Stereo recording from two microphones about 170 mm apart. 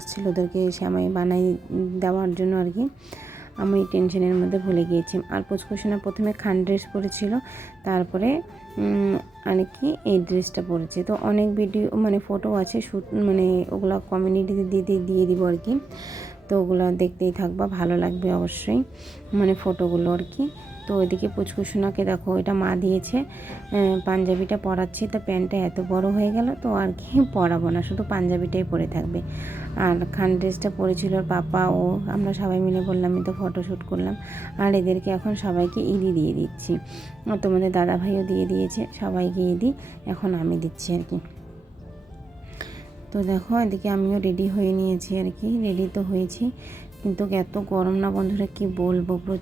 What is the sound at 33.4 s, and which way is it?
Speech, 15° right (ahead or behind).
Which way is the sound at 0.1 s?
15° right (ahead or behind).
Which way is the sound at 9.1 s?
15° right (ahead or behind).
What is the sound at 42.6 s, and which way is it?
Music, 20° right (ahead or behind).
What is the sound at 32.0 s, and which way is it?
Speech, 15° right (ahead or behind).